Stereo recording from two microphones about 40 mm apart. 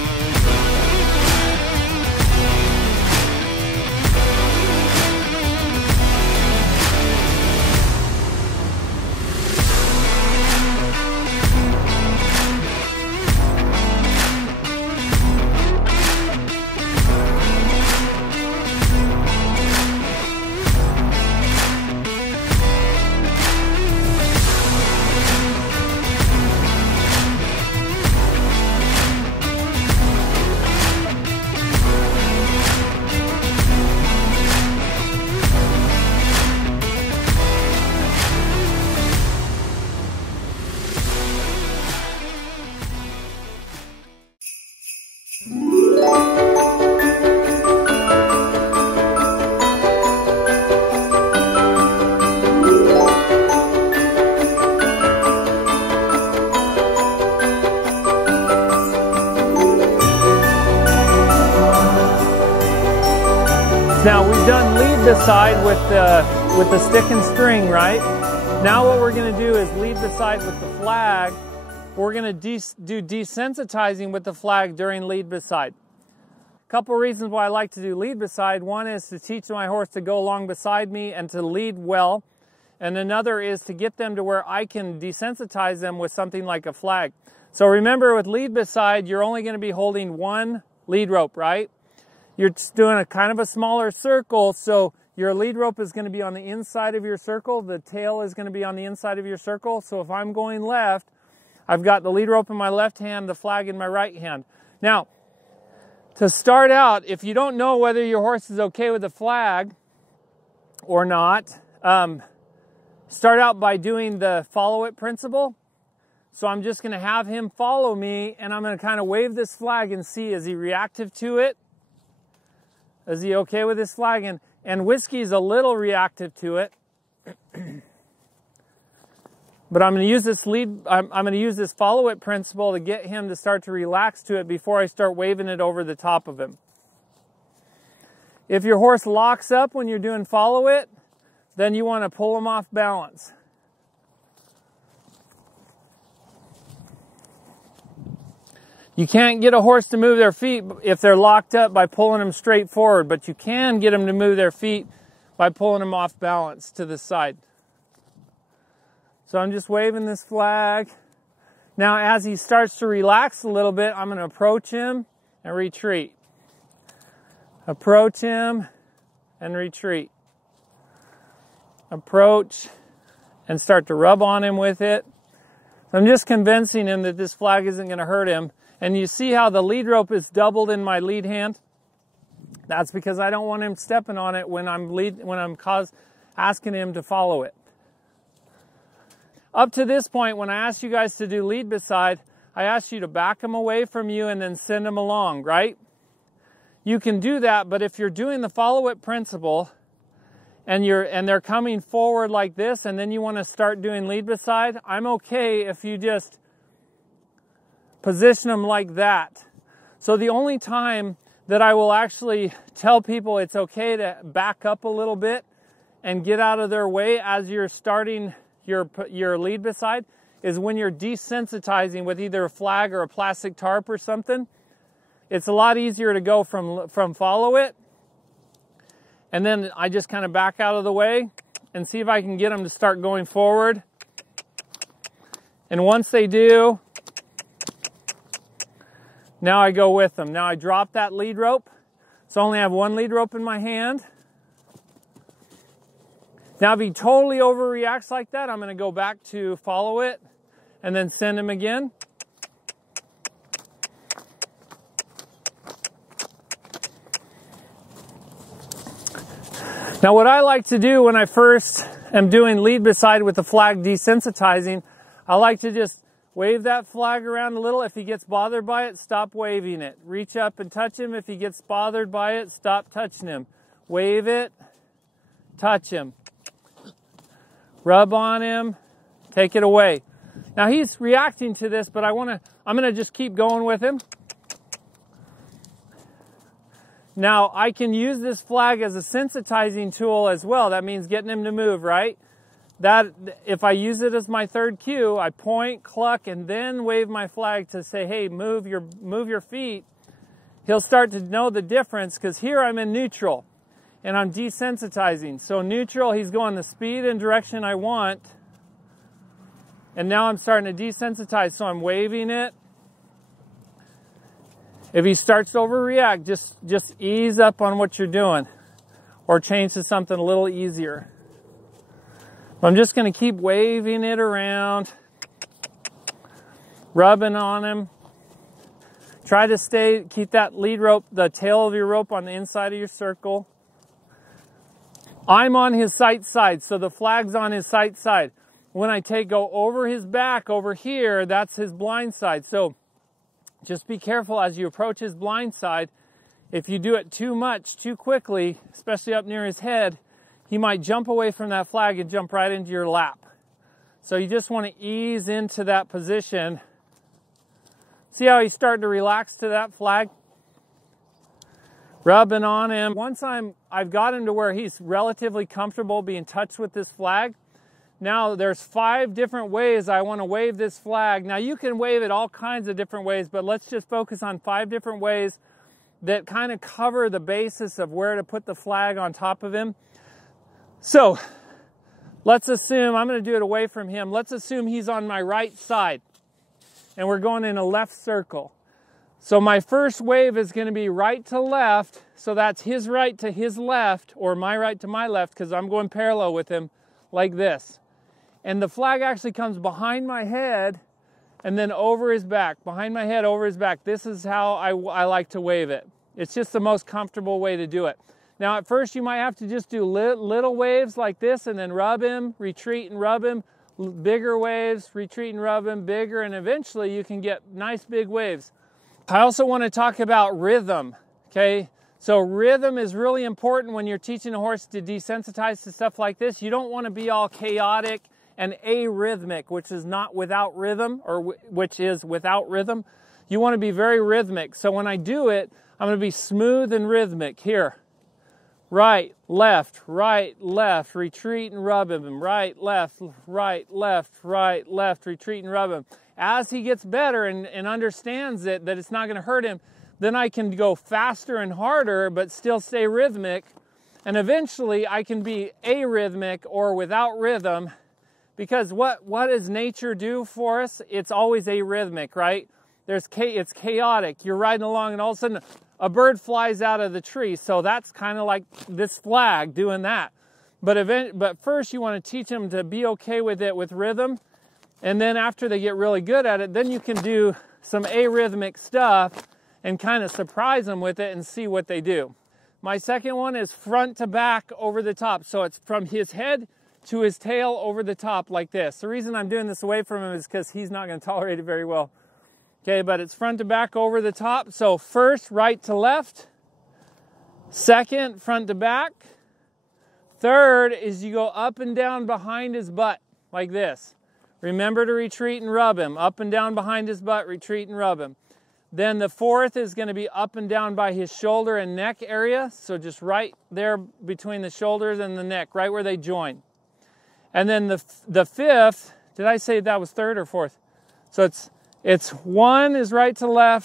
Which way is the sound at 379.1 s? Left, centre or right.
Left.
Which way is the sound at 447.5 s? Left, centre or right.
Centre.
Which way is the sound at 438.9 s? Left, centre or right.
Left.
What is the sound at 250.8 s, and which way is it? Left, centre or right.
Vehicle, left.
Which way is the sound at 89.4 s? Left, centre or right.
Left.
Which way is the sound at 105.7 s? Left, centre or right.
Left.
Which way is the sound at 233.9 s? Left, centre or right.
Left.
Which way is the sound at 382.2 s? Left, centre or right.
Left.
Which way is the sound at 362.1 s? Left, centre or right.
Left.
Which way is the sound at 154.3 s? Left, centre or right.
Centre.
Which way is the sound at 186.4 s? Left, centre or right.
Left.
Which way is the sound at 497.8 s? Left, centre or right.
Left.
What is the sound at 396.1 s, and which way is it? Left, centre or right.
Speech, centre.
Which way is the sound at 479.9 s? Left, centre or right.
Left.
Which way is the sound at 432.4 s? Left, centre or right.
Left.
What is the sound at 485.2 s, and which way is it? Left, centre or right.
Speech, left.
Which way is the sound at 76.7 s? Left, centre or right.
Left.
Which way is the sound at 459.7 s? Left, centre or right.
Centre.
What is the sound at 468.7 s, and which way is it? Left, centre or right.
Speech, left.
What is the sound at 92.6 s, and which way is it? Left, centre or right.
Speech, left.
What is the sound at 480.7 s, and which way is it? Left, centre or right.
Speech, centre.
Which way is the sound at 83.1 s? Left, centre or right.
Left.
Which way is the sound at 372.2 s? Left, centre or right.
Left.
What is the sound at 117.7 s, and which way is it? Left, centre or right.
Speech, left.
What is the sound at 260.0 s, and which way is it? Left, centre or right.
Speech, left.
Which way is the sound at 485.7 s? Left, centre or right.
Left.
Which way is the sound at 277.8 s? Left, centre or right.
Left.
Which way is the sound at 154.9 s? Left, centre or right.
Centre.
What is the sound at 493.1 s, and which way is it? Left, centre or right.
Speech, centre.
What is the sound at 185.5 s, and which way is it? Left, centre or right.
Speech, left.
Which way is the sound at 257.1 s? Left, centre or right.
Left.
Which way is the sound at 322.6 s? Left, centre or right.
Left.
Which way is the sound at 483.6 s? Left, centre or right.
Centre.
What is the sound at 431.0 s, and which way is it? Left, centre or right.
Speech, left.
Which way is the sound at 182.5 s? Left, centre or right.
Left.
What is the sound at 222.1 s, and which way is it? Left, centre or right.
Speech, left.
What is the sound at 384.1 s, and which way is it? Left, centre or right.
Speech, left.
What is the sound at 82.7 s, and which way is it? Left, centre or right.
Speech, left.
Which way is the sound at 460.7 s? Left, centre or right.
Left.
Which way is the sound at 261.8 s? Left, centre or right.
Left.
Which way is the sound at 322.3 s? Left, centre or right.
Left.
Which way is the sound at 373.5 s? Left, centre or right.
Left.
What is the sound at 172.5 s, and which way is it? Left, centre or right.
Speech, left.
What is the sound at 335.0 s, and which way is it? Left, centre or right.
Speech, left.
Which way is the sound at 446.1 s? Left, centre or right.
Left.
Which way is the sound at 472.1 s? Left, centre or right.
Left.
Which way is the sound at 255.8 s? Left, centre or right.
Left.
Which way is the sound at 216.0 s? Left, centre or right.
Left.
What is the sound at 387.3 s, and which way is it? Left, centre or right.
Speech, left.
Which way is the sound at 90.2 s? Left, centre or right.
Left.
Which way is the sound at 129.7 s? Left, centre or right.
Left.